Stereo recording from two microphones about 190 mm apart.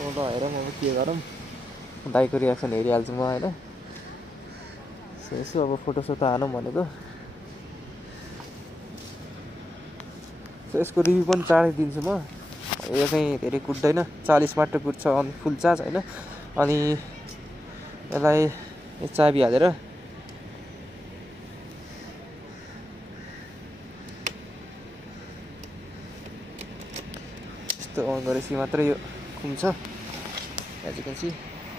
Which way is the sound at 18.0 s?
15° right (ahead or behind).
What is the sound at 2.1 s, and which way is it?
Speech, 5° left (ahead or behind).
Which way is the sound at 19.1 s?
30° right (ahead or behind).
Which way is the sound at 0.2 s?
30° right (ahead or behind).